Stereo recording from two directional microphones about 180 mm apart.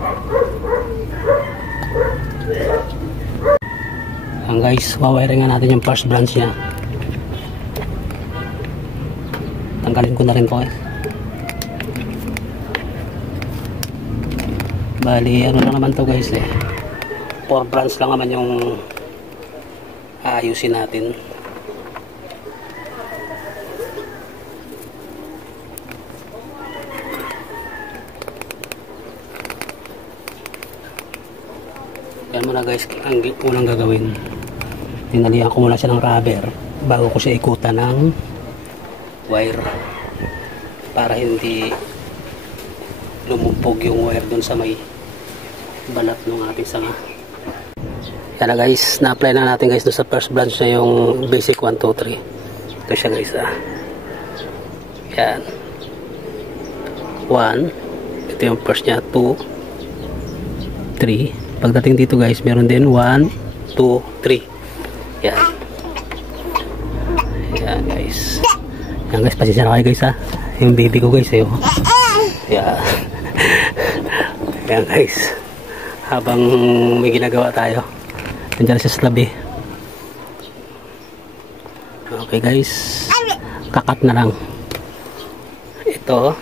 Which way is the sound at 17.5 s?
35° left (ahead or behind).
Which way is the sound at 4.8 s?
50° left (ahead or behind).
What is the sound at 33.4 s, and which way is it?
Speech, 40° left (ahead or behind).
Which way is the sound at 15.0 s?
45° left (ahead or behind).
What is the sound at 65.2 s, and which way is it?
Speech, 10° right (ahead or behind).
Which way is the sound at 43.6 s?
40° left (ahead or behind).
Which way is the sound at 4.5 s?
35° left (ahead or behind).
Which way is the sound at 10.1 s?
45° left (ahead or behind).